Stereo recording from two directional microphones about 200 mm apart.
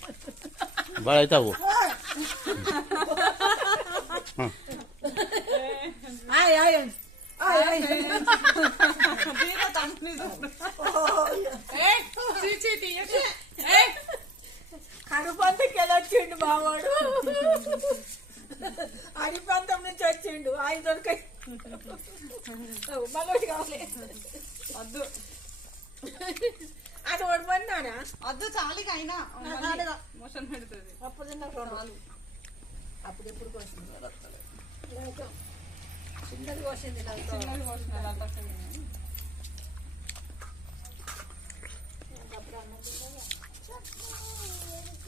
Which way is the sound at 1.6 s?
15° right (ahead or behind).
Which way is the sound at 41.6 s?
5° left (ahead or behind).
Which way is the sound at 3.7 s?
20° left (ahead or behind).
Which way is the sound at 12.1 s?
55° right (ahead or behind).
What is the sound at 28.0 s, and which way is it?
A woman's voice, 15° left (ahead or behind).